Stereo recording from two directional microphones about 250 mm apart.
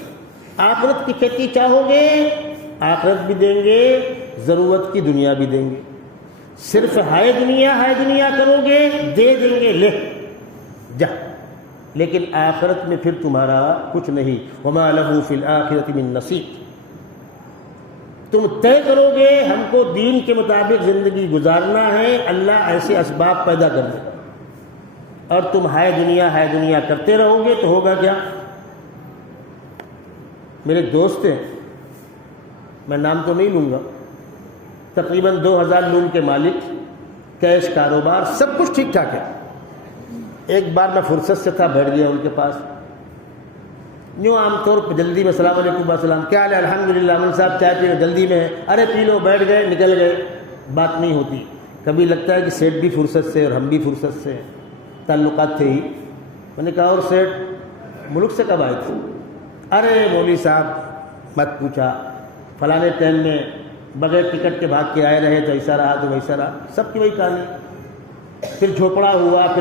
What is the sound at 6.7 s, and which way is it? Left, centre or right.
Speech, left.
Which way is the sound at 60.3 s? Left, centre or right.
Left.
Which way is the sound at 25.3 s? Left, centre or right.
Left.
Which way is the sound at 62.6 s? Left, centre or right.
Left.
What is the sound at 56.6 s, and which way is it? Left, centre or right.
A man's voice, left.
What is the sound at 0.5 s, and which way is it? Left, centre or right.
A man's voice, left.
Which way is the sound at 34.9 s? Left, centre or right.
Left.